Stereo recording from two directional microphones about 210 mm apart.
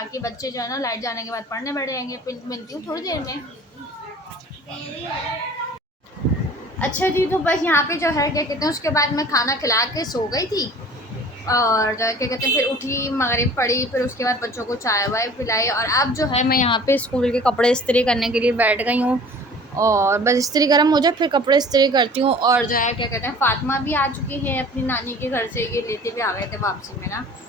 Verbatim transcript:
बाकी बच्चे जो है ना लाइट जाने के बाद पढ़ने बैठ जाएंगे। मिलती हूँ थोड़ी देर में। अच्छा जी, तो बस यहाँ पे जो है क्या कहते हैं उसके बाद मैं खाना खिला के सो गई थी और जो है क्या कहते हैं फिर उठी, मगरिब पढ़ी, फिर उसके बाद बच्चों को चाय वाय पिलाई और अब जो है मैं यहाँ पे स्कूल के कपड़े इस्त्री करने के लिए बैठ गई हूँ और बस इस्त्री गर्म हो जाए फिर कपड़े इस्त्री करती हूँ। और जो है क्या कहते हैं फ़ातिमा भी आ चुकी है अपनी नानी के घर से, ये लेते हुए आ गए थे वापसी में ना।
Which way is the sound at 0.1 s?
15° left (ahead or behind).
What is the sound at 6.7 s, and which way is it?
A woman's voice, 10° left (ahead or behind).